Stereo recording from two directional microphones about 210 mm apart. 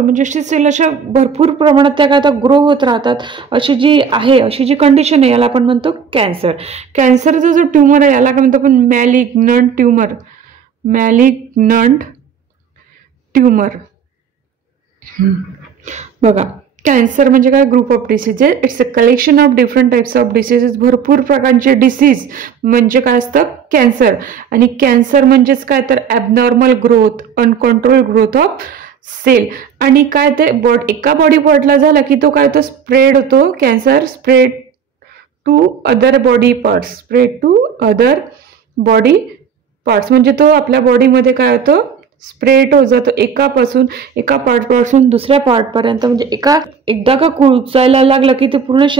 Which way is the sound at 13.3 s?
40° right (ahead or behind).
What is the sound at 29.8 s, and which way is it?
A woman's voice, 45° right (ahead or behind).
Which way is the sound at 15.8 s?
35° right (ahead or behind).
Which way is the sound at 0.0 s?
35° right (ahead or behind).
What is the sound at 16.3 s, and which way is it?
A woman's voice, 35° right (ahead or behind).